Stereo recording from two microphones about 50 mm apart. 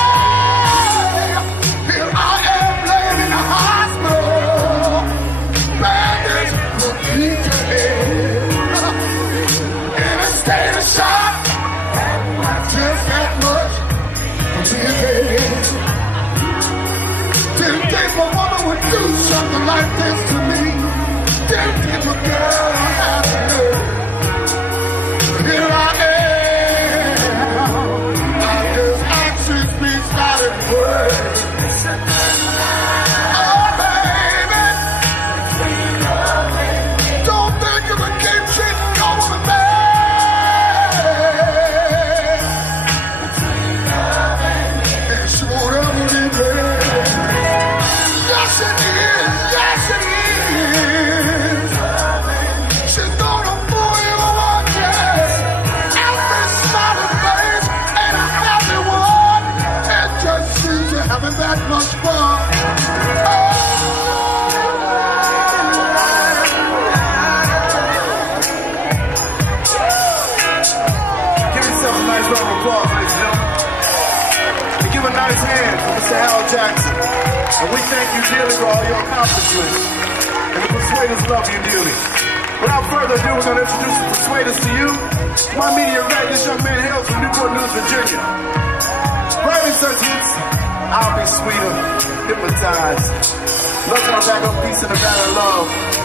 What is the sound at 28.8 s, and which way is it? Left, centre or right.
Music, left.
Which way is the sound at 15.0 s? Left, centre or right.
Left.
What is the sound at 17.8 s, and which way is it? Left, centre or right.
Music, left.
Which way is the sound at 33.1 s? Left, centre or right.
Left.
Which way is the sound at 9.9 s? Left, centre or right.
Left.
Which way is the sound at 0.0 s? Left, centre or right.
Left.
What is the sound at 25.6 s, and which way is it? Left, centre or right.
Music, left.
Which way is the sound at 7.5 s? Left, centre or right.
Right.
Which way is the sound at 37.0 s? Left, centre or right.
Left.